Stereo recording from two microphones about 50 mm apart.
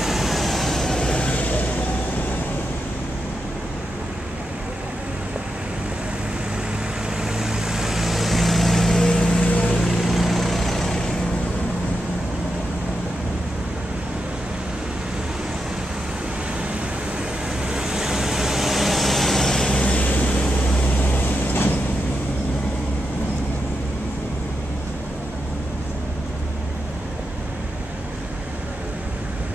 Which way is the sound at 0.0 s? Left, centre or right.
Centre.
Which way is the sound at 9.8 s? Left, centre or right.
Centre.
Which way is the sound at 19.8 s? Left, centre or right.
Left.